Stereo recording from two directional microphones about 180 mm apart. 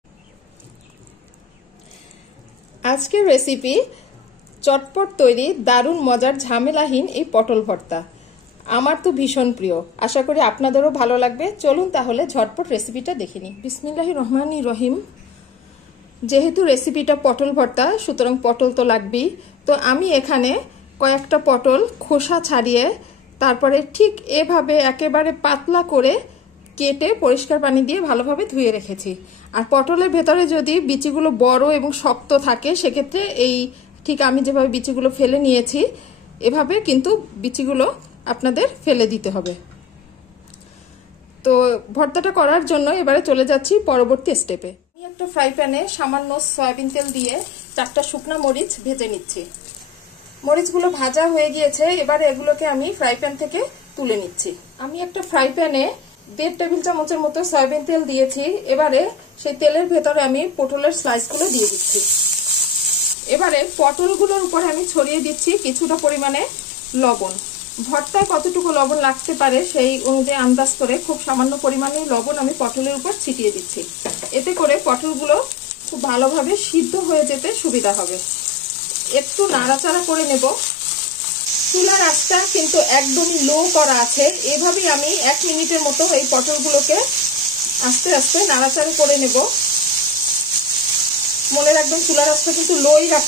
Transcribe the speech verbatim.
আজকের রেসিপি চটপট তৈরি দারুণ মজার ঝামেলাহীন এই পটল ভর্তা। আমার তো ভীষণ প্রিয়, আশা করি আপনাদেরও ভালো লাগবে। চলুন তাহলে ঝটপট রেসিপিটা দেখে নিই। বিসমিল্লাহির রহমানির রহিম। যেহেতু রেসিপিটা পটল ভর্তা, সুতরাং পটল তো লাগবেই। তো আমি এখানে কয়েকটা পটল খোসা ছাড়িয়ে তারপরে ঠিক এভাবে একেবারে পাতলা করে কেটে পরিষ্কার পানি দিয়ে ভালোভাবে ধুয়ে রেখেছি। আর পটলের ভেতরে যদি বিচিগুলো বড় এবং শক্ত থাকে, সেক্ষেত্রে এই ঠিক আমি যেভাবে বিচিগুলো ফেলে নিয়েছি এভাবে কিন্তু বিচিগুলো আপনাদের ফেলে দিতে হবে। তো ভর্তাটা করার জন্য এবারে চলে যাচ্ছি পরবর্তী স্টেপে। আমি একটা ফ্রাই প্যানে সামান্য সয়াবিন তেল দিয়ে চারটা শুকনা মরিচ ভেজে নিচ্ছি। মরিচগুলো ভাজা হয়ে গিয়েছে, এবারে এগুলোকে আমি ফ্রাই প্যান থেকে তুলে নিচ্ছি। আমি একটা ফ্রাই প্যানে দেড় টেবিল চামচের মতো সয়াবিন তেল দিয়েছি। এবারে সেই তেলের ভেতরে আমি পটলের স্লাইসগুলো দিয়ে দিচ্ছি। এবারে পটলগুলোর উপরে আমি ছড়িয়ে দিচ্ছি কিছুটা পরিমাণে লবণ। ভর্তায় কতটুকু লবণ লাগতে পারে সেই অনুযায়ী আন্দাজ করে খুব সামান্য পরিমাণে লবণ আমি পটলের উপর ছিটিয়ে দিচ্ছি। এতে করে পটলগুলো খুব ভালোভাবে সিদ্ধ হয়ে যেতে সুবিধা হবে। একটু নাড়াচাড়া করে নেব। চুলার আঁচটা কিন্তু একদমই লো করা আছে। এভাবেই আমি এক মিনিটের মতো এই পটলগুলোকে আস্তে আস্তে নাড়াচাড়া করে নেব। মনে রাখবেন চুলার আঁচটা কিন্তু লোই রাখতে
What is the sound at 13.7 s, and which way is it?
A woman's voice, 30° left (ahead or behind).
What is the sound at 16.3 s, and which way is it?
A woman's voice, 35° left (ahead or behind).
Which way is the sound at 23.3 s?
35° left (ahead or behind).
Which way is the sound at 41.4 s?
35° left (ahead or behind).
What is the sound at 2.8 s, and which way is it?
A woman's voice, 40° left (ahead or behind).